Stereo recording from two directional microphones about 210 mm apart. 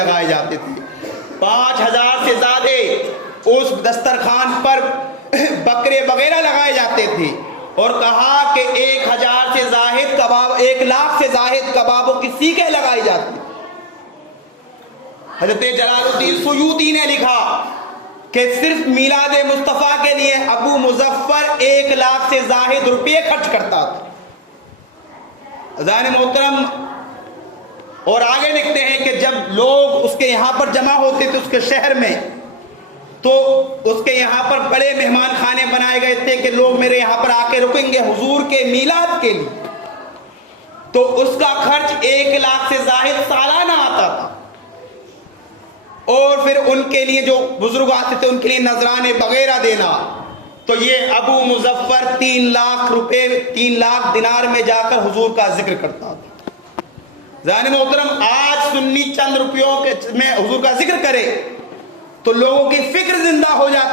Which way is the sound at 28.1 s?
35° left (ahead or behind).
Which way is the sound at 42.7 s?
35° left (ahead or behind).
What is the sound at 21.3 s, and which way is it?
A man's voice, 35° left (ahead or behind).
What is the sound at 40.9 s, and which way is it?
A man's voice, 35° left (ahead or behind).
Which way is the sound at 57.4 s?
35° left (ahead or behind).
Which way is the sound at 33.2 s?
40° left (ahead or behind).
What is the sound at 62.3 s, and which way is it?
A man's voice, 35° left (ahead or behind).